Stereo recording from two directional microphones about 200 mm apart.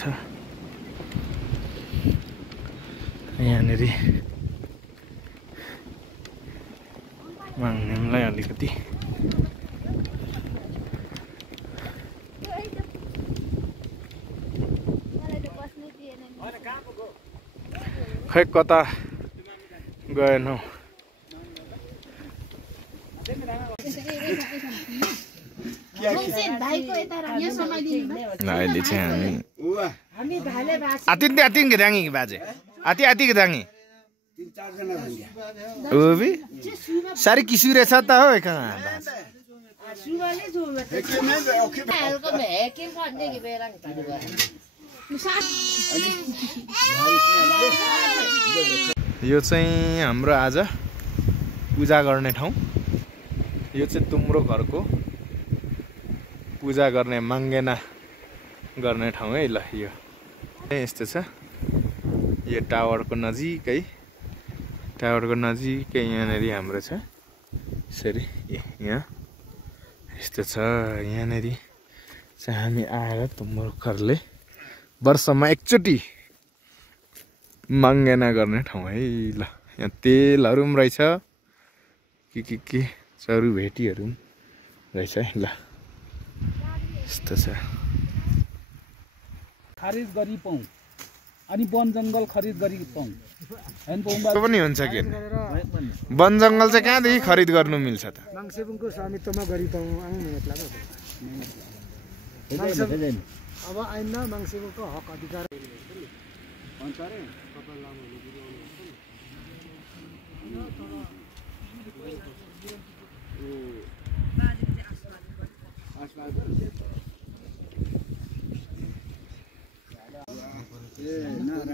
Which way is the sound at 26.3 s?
25° left (ahead or behind).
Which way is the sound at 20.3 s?
Centre (ahead or behind).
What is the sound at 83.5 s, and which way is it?
Speech, 20° left (ahead or behind).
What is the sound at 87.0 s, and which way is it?
Speech, 20° left (ahead or behind).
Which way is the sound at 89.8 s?
50° left (ahead or behind).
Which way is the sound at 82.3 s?
5° left (ahead or behind).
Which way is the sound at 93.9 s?
20° left (ahead or behind).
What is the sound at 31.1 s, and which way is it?
Speech, 5° left (ahead or behind).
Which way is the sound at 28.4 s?
5° left (ahead or behind).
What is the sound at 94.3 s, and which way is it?
A man's voice, centre (ahead or behind).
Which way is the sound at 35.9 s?
5° right (ahead or behind).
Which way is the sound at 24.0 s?
Centre (ahead or behind).